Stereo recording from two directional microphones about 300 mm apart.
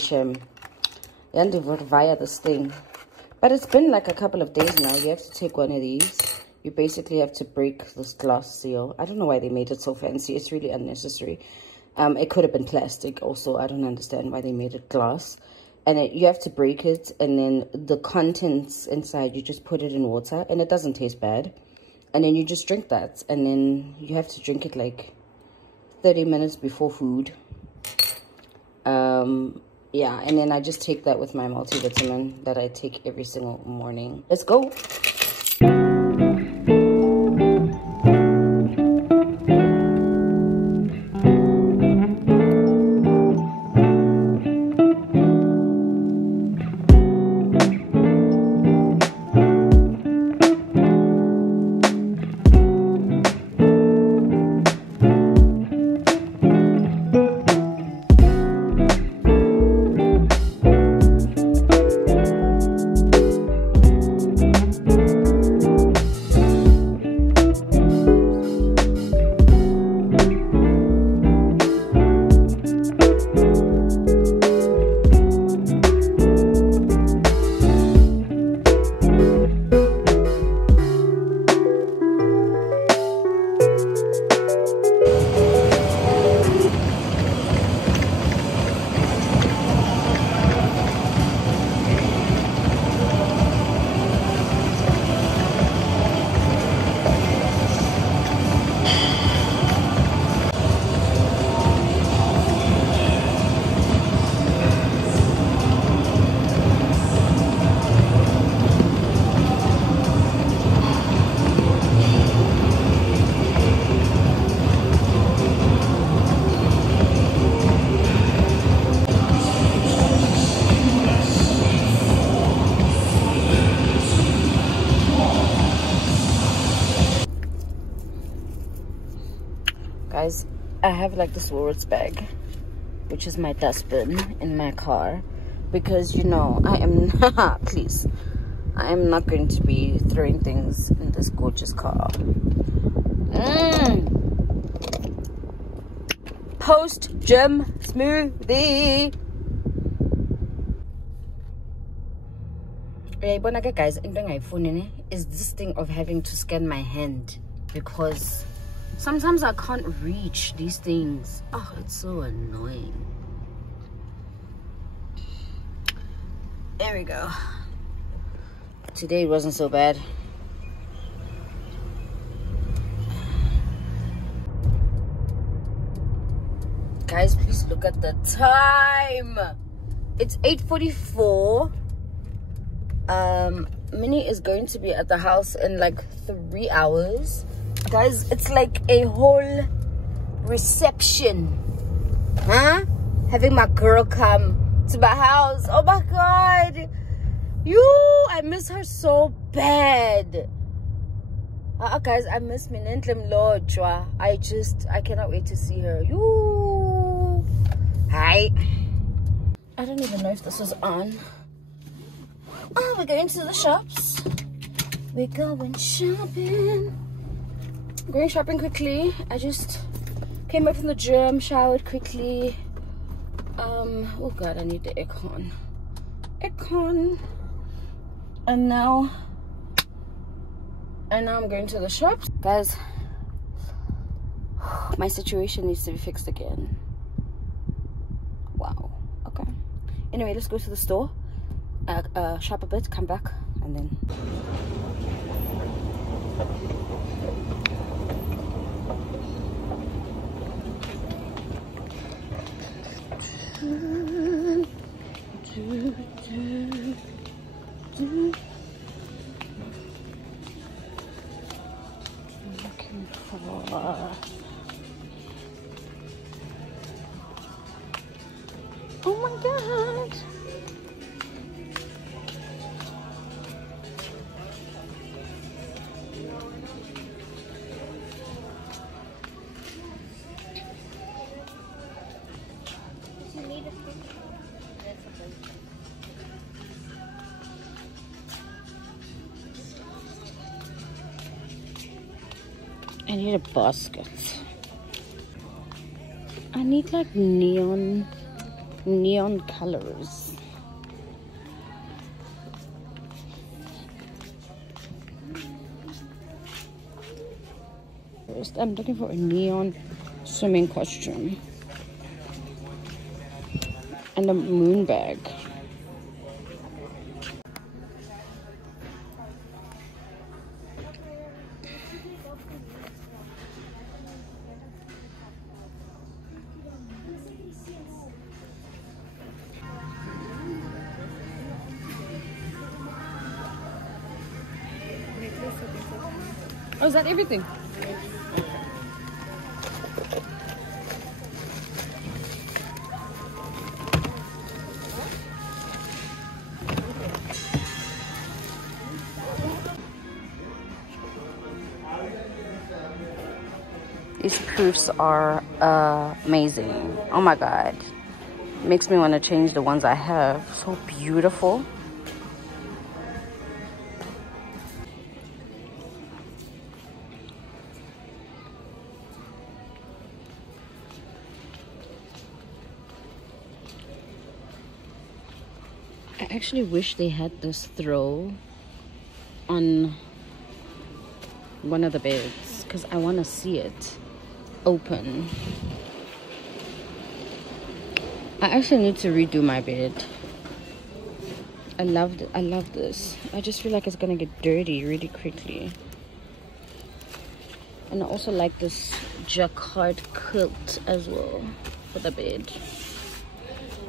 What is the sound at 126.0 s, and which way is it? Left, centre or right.
Vehicle, centre.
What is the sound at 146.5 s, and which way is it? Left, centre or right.
Speech, centre.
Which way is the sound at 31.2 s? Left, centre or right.
Centre.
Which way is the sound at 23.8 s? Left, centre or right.
Centre.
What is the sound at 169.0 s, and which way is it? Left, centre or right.
Speech, centre.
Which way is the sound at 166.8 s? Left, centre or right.
Centre.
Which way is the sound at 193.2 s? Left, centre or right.
Centre.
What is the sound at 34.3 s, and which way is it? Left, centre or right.
Speech, centre.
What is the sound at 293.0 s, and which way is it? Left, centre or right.
Speech, centre.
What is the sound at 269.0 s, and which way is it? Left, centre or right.
Music, centre.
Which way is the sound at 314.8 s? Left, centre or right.
Centre.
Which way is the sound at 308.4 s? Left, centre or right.
Centre.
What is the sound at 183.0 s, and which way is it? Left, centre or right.
Speech, centre.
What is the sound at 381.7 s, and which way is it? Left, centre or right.
A woman's voice, centre.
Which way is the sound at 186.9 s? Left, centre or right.
Centre.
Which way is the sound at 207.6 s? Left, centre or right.
Centre.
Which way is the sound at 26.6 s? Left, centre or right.
Centre.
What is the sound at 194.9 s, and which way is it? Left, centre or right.
A woman's voice, right.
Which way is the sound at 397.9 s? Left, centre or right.
Centre.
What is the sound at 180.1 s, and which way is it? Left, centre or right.
Speech, centre.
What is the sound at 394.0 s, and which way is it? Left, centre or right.
Speech, left.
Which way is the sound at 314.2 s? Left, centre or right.
Centre.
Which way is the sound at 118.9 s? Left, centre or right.
Centre.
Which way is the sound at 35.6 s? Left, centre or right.
Centre.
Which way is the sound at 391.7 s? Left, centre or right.
Centre.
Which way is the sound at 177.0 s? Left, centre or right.
Centre.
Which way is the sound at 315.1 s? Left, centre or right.
Centre.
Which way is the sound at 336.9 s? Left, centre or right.
Right.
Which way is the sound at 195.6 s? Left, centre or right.
Centre.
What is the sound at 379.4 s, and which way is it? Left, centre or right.
Speech, centre.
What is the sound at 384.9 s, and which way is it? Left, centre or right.
A woman's voice, centre.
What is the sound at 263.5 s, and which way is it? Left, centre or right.
Speech, centre.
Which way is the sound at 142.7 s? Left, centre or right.
Centre.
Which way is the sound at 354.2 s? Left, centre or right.
Centre.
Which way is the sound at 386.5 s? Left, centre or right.
Centre.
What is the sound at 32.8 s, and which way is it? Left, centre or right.
Speech, centre.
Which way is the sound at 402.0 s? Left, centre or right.
Centre.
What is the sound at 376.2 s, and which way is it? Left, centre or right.
Speech, centre.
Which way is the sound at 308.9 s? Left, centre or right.
Centre.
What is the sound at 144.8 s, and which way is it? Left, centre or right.
Vehicle, centre.